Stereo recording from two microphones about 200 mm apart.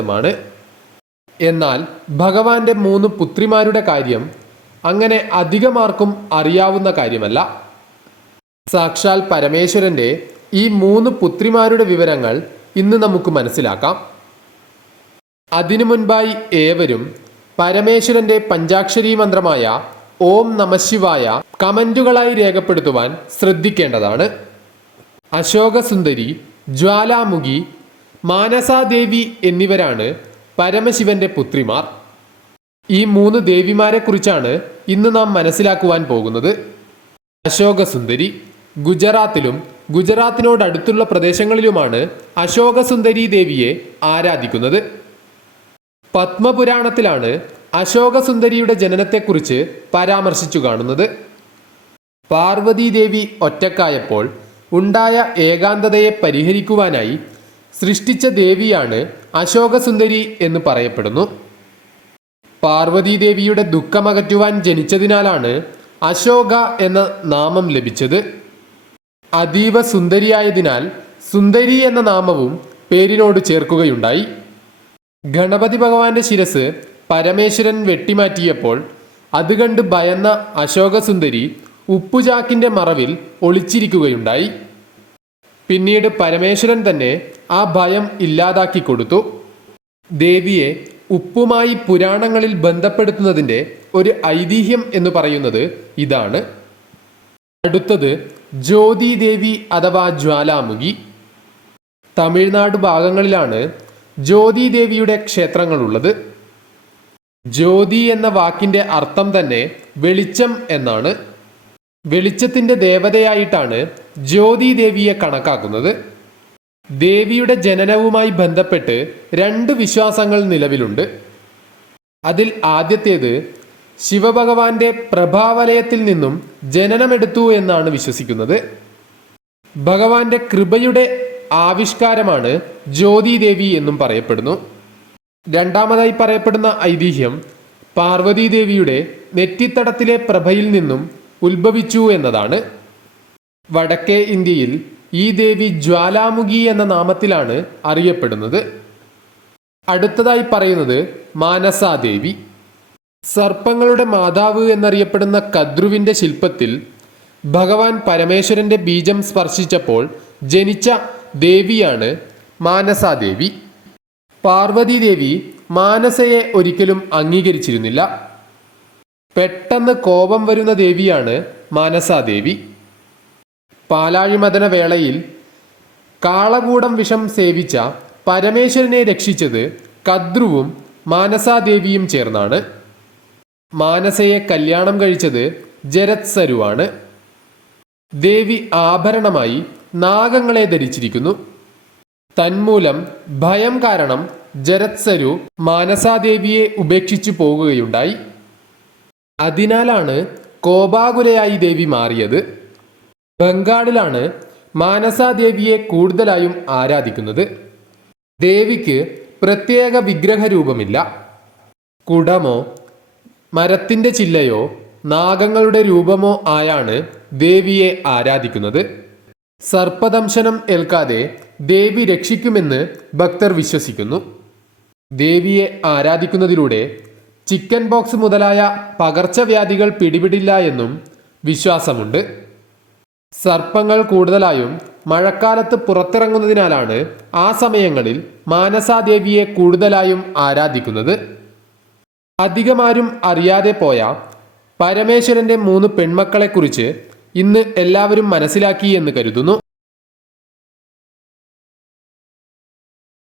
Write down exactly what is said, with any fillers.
മാണ്. എന്നാൽ ഭഗവാന്റെ മൂന്ന് പുത്രിമാരുടെ കാര്യം അങ്ങനെ അധികമാർക്കും അറിയാവുന്ന കാര്യമല്ല. സാക്ഷാൽ പരമേശ്വരൻ്റെ ഈ മൂന്ന് പുത്രിമാരുടെ വിവരങ്ങൾ ഇന്ന് നമുക്ക് മനസ്സിലാക്കാം. അതിനു മുൻപായി ഏവരും പരമേശ്വരൻ്റെ പഞ്ചാക്ഷരി മന്ത്രമായ ഓം നമഃശിവായ കമന്റുകളായി രേഖപ്പെടുത്തുവാൻ ശ്രദ്ധിക്കേണ്ടതാണ്. അശോകസുന്ദരി, ജ്വാലാമുഖി, മാനസാദേവി എന്നിവരാണ് പരമശിവന്റെ പുത്രിമാർ. ഈ മൂന്ന് ദേവിമാരെ കുറിച്ചാണ് ഇന്ന് നാം മനസ്സിലാക്കുവാൻ പോകുന്നത്. അശോകസുന്ദരി ഗുജറാത്തിലും ഗുജറാത്തിനോടടുത്തുള്ള പ്രദേശങ്ങളിലുമാണ് അശോകസുന്ദരി ദേവിയെ ആരാധിക്കുന്നത്. പത്മപുരാണത്തിലാണ് അശോകസുന്ദരിയുടെ ജനനത്തെക്കുറിച്ച് പരാമർശിച്ചു കാണുന്നത്. പാർവതീദേവി ഒറ്റക്കായപ്പോൾ ഉണ്ടായ ഏകാന്തതയെ പരിഹരിക്കുവാനായി സൃഷ്ടിച്ച ദേവിയാണ് അശോകസുന്ദരി എന്ന് പറയപ്പെടുന്നു. പാർവതീദേവിയുടെ ദുഃഖമകറ്റുവാൻ ജനിച്ചതിനാലാണ് അശോക എന്ന നാമം ലഭിച്ചത്. അതീവ സുന്ദരിയായതിനാൽ സുന്ദരി എന്ന നാമവും പേരിനോട് ചേർക്കുകയുണ്ടായി. ഗണപതി ഭഗവാന്റെ ശിരസ് പരമേശ്വരൻ വെട്ടിമാറ്റിയപ്പോൾ അത് കണ്ട് ഭയന്ന അശോകസുന്ദരി ഉപ്പുചാക്കിന്റെ മറവിൽ ഒളിച്ചിരിക്കുകയുണ്ടായി. പിന്നീട് പരമേശ്വരൻ തന്നെ ആ ഭയം ഇല്ലാതാക്കി കൊടുത്തു. ദേവിയെ ഉപ്പുമായി പുരാണങ്ങളിൽ ബന്ധപ്പെടുത്തുന്നതിൻ്റെ ഒരു ഐതിഹ്യം എന്ന് പറയുന്നത് ഇതാണ്. അടുത്തത് ജ്യോതിദേവി അഥവാ ജ്വാലാമുഖി. തമിഴ്നാട് ഭാഗങ്ങളിലാണ് ജ്യോതിദേവിയുടെ ക്ഷേത്രങ്ങളുള്ളത്. ജ്യോതി എന്ന വാക്കിൻ്റെ അർത്ഥം തന്നെ വെളിച്ചം എന്നാണ്. വെളിച്ചത്തിൻ്റെ ദേവതയായിട്ടാണ് ജ്യോതിദേവിയെ കണക്കാക്കുന്നത്. ദേവിയുടെ ജനനവുമായി ബന്ധപ്പെട്ട് രണ്ട് വിശ്വാസങ്ങൾ നിലവിലുണ്ട്. അതിൽ ആദ്യത്തേത് ശിവഭഗവാന്റെ പ്രഭാവലയത്തിൽ നിന്നും ജനനമെടുത്തു എന്നാണ് വിശ്വസിക്കുന്നത്. ഭഗവാന്റെ കൃപയുടെ ആവിഷ്കാരമാണ് ജ്യോതിദേവി എന്നും പറയപ്പെടുന്നു. രണ്ടാമതായി പറയപ്പെടുന്ന ഐതിഹ്യം പാർവതീദേവിയുടെ നെറ്റിത്തടത്തിലെ പ്രഭയിൽ നിന്നും ഉത്ഭവിച്ചു എന്നതാണ്. വടക്കേ ഇന്ത്യയിൽ ഈ ദേവി ജ്വാലാമുഖി എന്ന നാമത്തിലാണ് അറിയപ്പെടുന്നത്. അടുത്തതായി പറയുന്നത് മാനസാദേവി. സർപ്പങ്ങളുടെ മാതാവ് എന്നറിയപ്പെടുന്ന കദ്രുവിൻ്റെ ശില്പത്തിൽ ഭഗവാൻ പരമേശ്വരൻ്റെ ബീജം സ്പർശിച്ചപ്പോൾ ജനിച്ച ദേവിയാണ് മാനസാദേവി. പാർവതീദേവി മാനസയെ ഒരിക്കലും അംഗീകരിച്ചിരുന്നില്ല. പെട്ടെന്ന് കോപം വരുന്ന ദേവിയാണ് മാനസാദേവി. പാലാഴിമദന വേളയിൽ കാളകൂടം വിഷം സേവിച്ച പരമേശ്വരനെ രക്ഷിച്ചത് കദ്രുവും മാനസാദേവിയും ചേർന്നാണ്. മാനസയെ കല്യാണം കഴിച്ചത് ജരത്സരുവാണ്. ദേവി ആഭരണമായി നാഗങ്ങളെ ധരിച്ചിരിക്കുന്നു. തന്മൂലം ഭയം കാരണം ജരത്സരു മാനസാദേവിയെ ഉപേക്ഷിച്ചു പോകുകയുണ്ടായി. അതിനാലാണ് കോപാകുലയായി ദേവി മാറിയത്. ബംഗാളിലാണ് മാനസാദേവിയെ കൂടുതലായും ആരാധിക്കുന്നത്. ദേവിക്ക് പ്രത്യേക വിഗ്രഹരൂപമില്ല. കുടമോ മരത്തിൻ്റെ ചില്ലയോ നാഗങ്ങളുടെ രൂപമോ ആയാണ് ദേവിയെ ആരാധിക്കുന്നത്. സർപ്പദംശനം ഏൽക്കാതെ ദേവി രക്ഷിക്കുമെന്ന് ഭക്തർ വിശ്വസിക്കുന്നു. ദേവിയെ ആരാധിക്കുന്നതിലൂടെ ചിക്കൻ ബോക്സ് മുതലായ പകർച്ചവ്യാധികൾ പിടിപിടില്ല എന്നും വിശ്വാസമുണ്ട്. സർപ്പങ്ങൾ കൂടുതലായും മഴക്കാലത്ത് പുറത്തിറങ്ങുന്നതിനാലാണ് ആ സമയങ്ങളിൽ മാനസാദേവിയെ കൂടുതലായും ആരാധിക്കുന്നത്. അധികമാരും അറിയാതെ പോയ പരമേശ്വരൻ്റെ മൂന്ന് പെൺമക്കളെക്കുറിച്ച് ഇന്ന് എല്ലാവരും മനസ്സിലാക്കി എന്ന് കരുതുന്നു.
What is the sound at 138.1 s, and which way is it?
Speech, 30° right (ahead or behind).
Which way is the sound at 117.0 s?
30° right (ahead or behind).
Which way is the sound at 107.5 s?
25° right (ahead or behind).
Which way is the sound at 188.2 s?
30° right (ahead or behind).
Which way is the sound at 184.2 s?
30° right (ahead or behind).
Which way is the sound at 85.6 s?
30° right (ahead or behind).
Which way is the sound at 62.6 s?
25° right (ahead or behind).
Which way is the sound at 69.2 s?
30° right (ahead or behind).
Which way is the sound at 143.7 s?
30° right (ahead or behind).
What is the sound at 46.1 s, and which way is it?
A man's voice, 30° right (ahead or behind).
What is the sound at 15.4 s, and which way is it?
Speech, 30° right (ahead or behind).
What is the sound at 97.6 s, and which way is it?
Speech, 30° right (ahead or behind).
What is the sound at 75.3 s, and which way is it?
Speech, 25° right (ahead or behind).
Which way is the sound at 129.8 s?
30° right (ahead or behind).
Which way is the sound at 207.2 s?
30° right (ahead or behind).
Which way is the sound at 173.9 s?
25° right (ahead or behind).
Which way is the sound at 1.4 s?
25° right (ahead or behind).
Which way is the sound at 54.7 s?
15° right (ahead or behind).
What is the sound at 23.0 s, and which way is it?
A man's voice, 25° right (ahead or behind).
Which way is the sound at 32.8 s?
30° right (ahead or behind).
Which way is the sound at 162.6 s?
20° right (ahead or behind).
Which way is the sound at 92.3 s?
30° right (ahead or behind).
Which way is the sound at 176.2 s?
25° right (ahead or behind).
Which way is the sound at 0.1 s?
35° right (ahead or behind).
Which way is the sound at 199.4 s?
30° right (ahead or behind).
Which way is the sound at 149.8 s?
25° right (ahead or behind).